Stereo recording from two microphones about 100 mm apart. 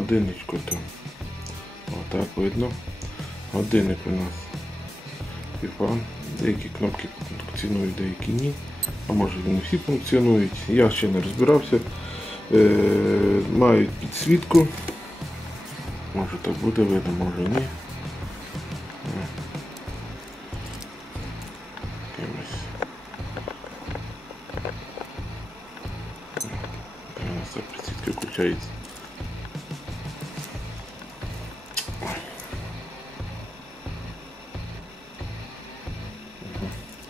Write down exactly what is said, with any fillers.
Годинничку там. Отак видно. Годинник у нас FIFA. Деякі кнопки функціонують, деякі ні. А може вони всі функціонують. Я ще не розбирався. Е, мають підсвітку. Може так буде видно, може ні. Підсвітка включається.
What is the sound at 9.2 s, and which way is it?
Speech, 5° left (ahead or behind).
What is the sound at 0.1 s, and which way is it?
Speech, 15° left (ahead or behind).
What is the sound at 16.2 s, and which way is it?
Speech, 5° left (ahead or behind).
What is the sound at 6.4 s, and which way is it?
Speech, 5° left (ahead or behind).